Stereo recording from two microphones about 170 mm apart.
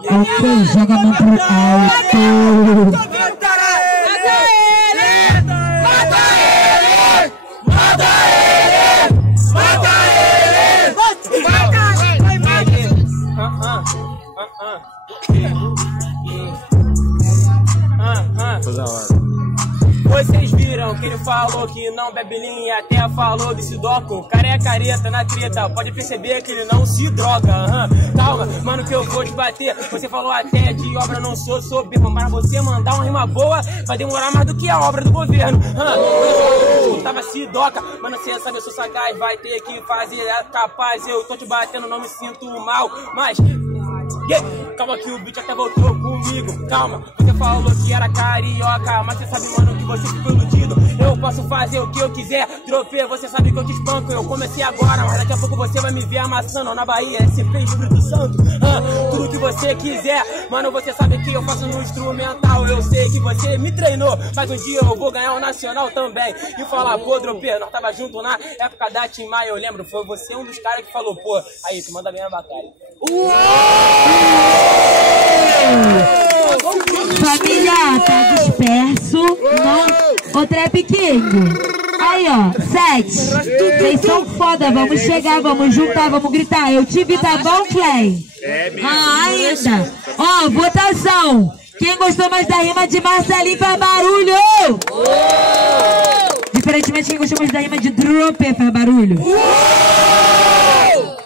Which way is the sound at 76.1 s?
60° right (ahead or behind).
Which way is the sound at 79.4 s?
70° left (ahead or behind).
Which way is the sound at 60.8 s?
20° right (ahead or behind).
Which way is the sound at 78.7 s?
5° left (ahead or behind).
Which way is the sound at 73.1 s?
65° right (ahead or behind).